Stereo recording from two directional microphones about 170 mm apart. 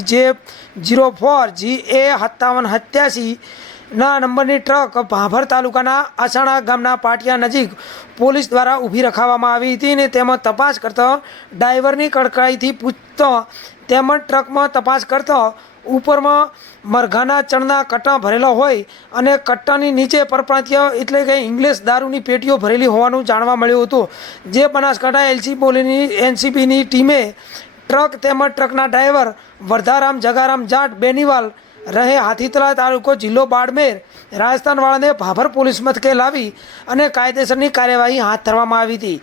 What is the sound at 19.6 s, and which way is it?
Speech, 25° left (ahead or behind).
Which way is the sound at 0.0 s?
20° left (ahead or behind).